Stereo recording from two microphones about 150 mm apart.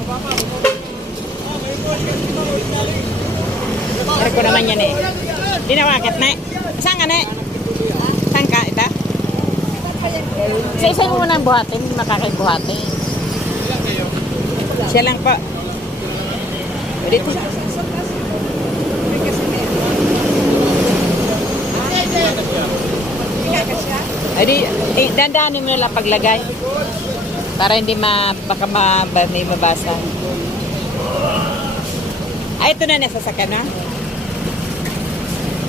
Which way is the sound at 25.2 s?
55° left (ahead or behind).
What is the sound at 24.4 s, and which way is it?
Vehicle, 90° left.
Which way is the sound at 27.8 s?
40° left (ahead or behind).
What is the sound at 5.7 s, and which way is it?
Speech, 60° left (ahead or behind).